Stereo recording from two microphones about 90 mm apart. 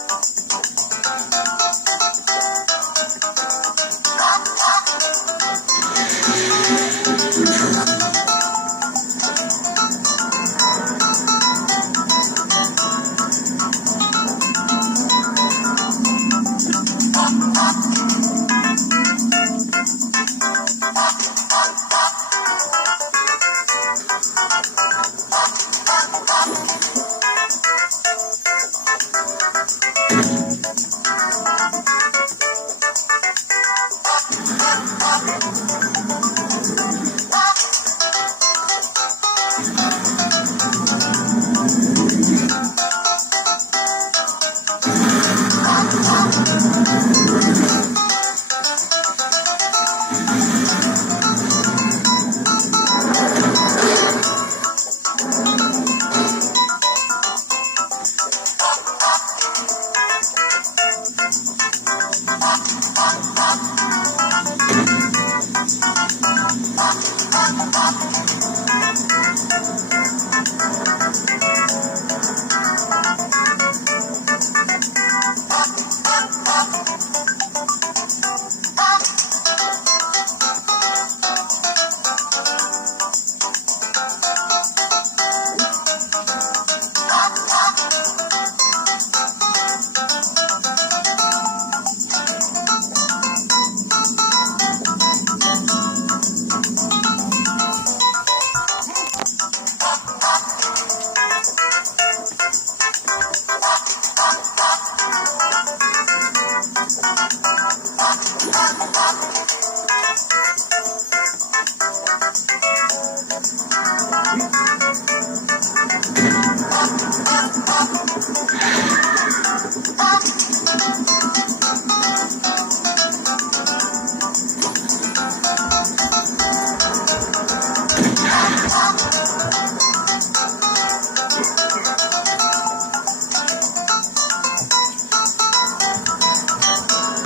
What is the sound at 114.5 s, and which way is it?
Music, 35° left (ahead or behind).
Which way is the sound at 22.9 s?
35° left (ahead or behind).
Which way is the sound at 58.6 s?
35° left (ahead or behind).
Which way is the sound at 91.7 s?
35° left (ahead or behind).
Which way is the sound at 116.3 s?
50° left (ahead or behind).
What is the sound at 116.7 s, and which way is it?
Music, 35° left (ahead or behind).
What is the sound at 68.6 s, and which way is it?
Music, 35° left (ahead or behind).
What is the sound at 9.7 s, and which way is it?
Music, 35° left (ahead or behind).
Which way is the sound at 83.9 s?
35° left (ahead or behind).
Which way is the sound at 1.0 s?
35° left (ahead or behind).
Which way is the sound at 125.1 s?
35° left (ahead or behind).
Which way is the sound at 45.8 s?
35° left (ahead or behind).